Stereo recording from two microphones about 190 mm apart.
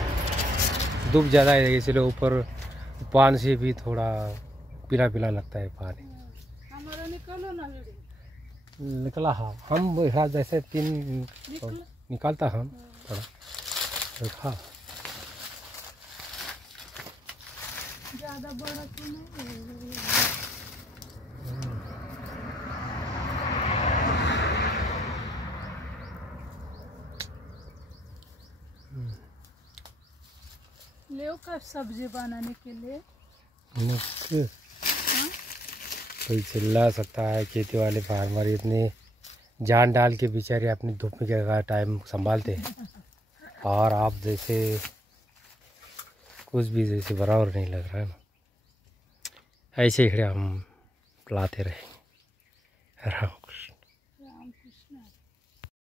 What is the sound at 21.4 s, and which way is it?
Vehicle, centre (ahead or behind).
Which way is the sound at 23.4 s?
40° left (ahead or behind).